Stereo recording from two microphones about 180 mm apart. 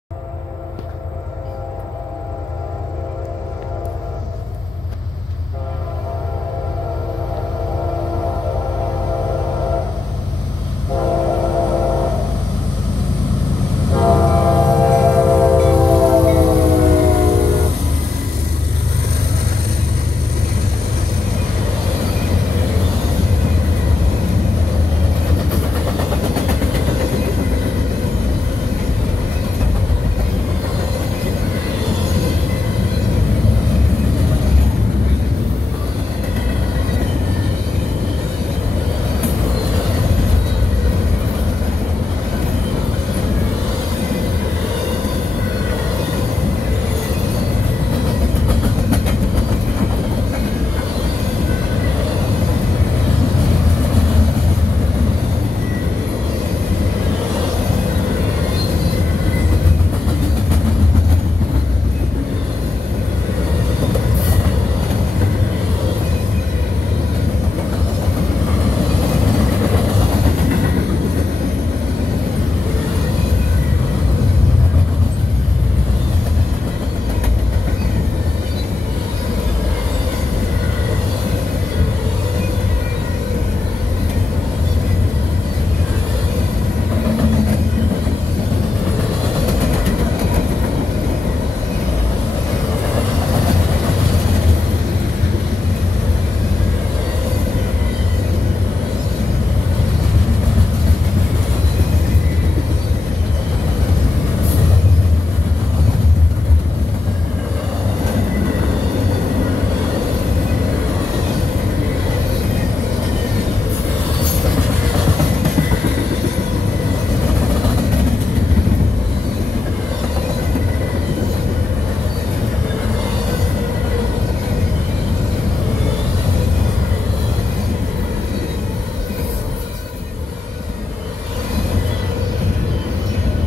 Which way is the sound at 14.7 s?
5° left (ahead or behind).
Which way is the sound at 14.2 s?
20° left (ahead or behind).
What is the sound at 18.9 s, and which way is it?
Vehicle, 55° right (ahead or behind).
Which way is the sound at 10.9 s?
15° left (ahead or behind).